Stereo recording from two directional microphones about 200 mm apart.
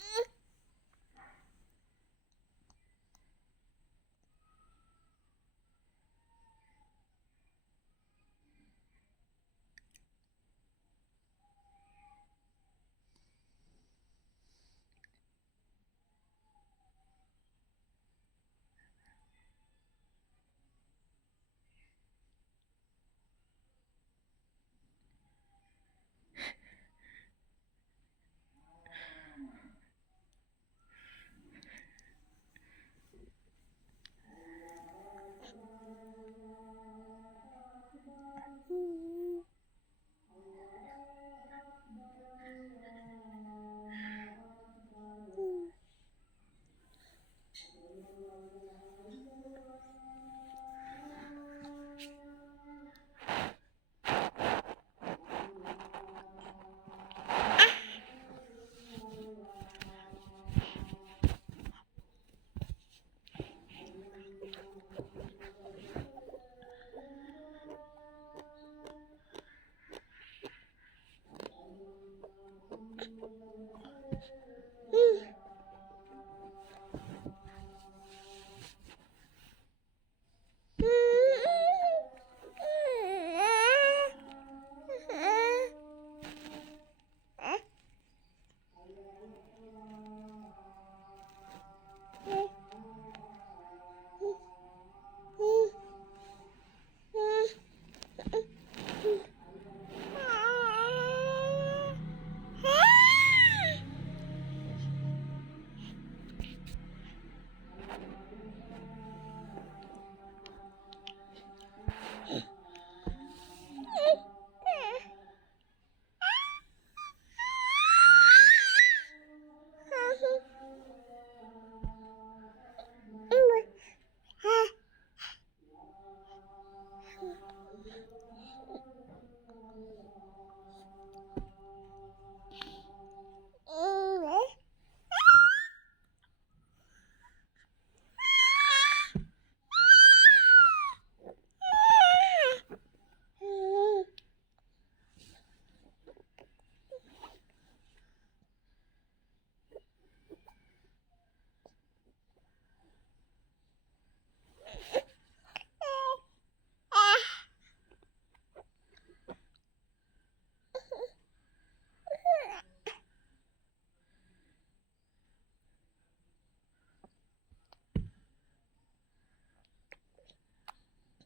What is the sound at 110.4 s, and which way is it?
Music, centre (ahead or behind).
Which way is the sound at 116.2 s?
10° right (ahead or behind).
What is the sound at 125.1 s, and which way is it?
Gasp, 15° right (ahead or behind).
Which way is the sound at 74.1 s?
40° right (ahead or behind).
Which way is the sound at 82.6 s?
55° right (ahead or behind).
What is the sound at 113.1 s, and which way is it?
Music, 30° right (ahead or behind).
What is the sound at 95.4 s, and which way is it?
Music, 5° right (ahead or behind).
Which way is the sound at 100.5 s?
25° right (ahead or behind).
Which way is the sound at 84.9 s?
15° right (ahead or behind).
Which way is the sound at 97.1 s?
15° right (ahead or behind).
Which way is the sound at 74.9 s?
15° right (ahead or behind).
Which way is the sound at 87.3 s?
50° right (ahead or behind).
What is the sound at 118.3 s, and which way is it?
Music, 20° right (ahead or behind).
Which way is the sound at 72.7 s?
30° right (ahead or behind).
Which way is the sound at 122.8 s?
20° right (ahead or behind).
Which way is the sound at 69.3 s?
35° right (ahead or behind).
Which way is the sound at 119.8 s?
15° right (ahead or behind).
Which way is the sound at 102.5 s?
30° right (ahead or behind).